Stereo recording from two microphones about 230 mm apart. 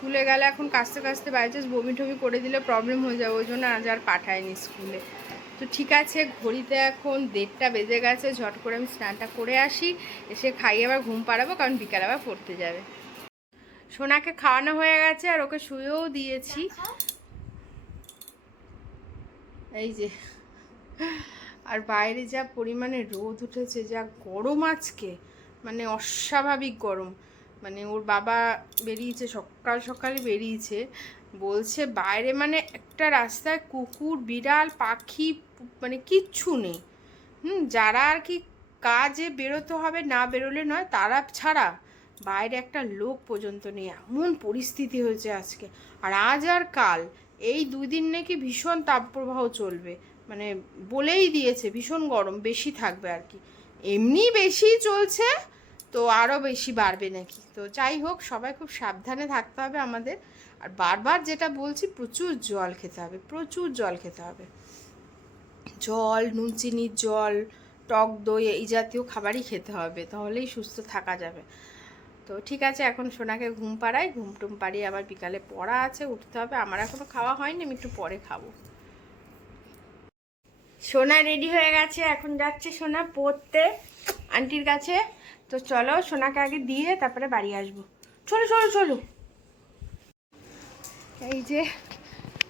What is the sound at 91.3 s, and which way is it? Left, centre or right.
A woman's voice, centre.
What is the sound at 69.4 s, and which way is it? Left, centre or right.
A woman's voice, centre.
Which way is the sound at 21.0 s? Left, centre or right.
Centre.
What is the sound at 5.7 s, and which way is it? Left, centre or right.
A woman's voice, centre.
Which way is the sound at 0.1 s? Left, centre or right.
Centre.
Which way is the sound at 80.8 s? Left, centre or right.
Centre.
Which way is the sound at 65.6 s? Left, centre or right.
Centre.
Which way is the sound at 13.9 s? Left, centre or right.
Centre.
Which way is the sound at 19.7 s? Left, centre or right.
Right.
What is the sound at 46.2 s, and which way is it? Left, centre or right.
A woman's voice, centre.